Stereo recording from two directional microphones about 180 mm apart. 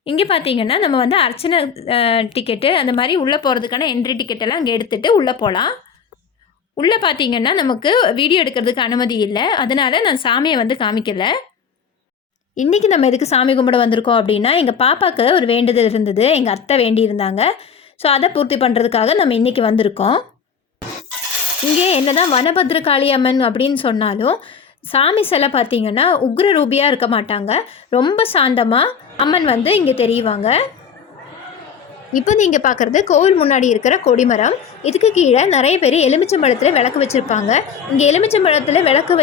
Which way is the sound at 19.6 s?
30° left (ahead or behind).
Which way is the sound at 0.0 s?
30° left (ahead or behind).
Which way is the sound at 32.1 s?
45° left (ahead or behind).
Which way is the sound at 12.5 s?
40° left (ahead or behind).